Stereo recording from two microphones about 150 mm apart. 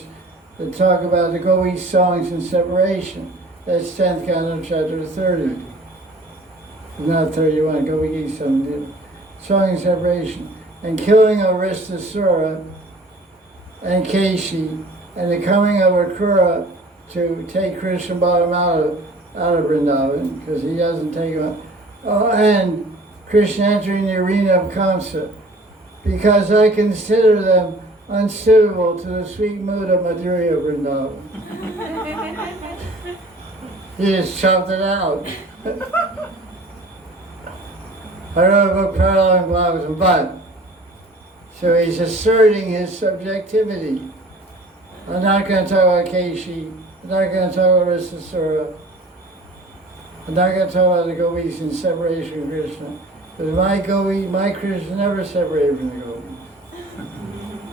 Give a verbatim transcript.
that talk about the going songs and separation. That's tenth canto, chapter thirty. Not thirty-one, going east, song and separation. And killing Aristasura and Keshi, and the coming of Akrura to take Krishna Balaram out of, out of Vrindavan, because he doesn't take him out. Oh, and Krishna entering the arena of Kamsa, because I consider them unsuitable to the sweet mood of Madhurya Vrindavan. He just chopped it out. I wrote a book, Parallel Bhagavatam, but so he's asserting his subjectivity. I'm not going to talk about Keshi. I'm not going to talk about Ristasura. I'm not going to talk about the gopis in separation from Krishna. Because my gopi, my Krishna never separated from the gopis.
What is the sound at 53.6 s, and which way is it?
Speech, 50° right (ahead or behind).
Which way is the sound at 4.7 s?
65° right (ahead or behind).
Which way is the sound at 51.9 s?
75° right (ahead or behind).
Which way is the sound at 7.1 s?
50° right (ahead or behind).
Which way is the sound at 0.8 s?
50° right (ahead or behind).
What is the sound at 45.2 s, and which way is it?
Speech, 50° right (ahead or behind).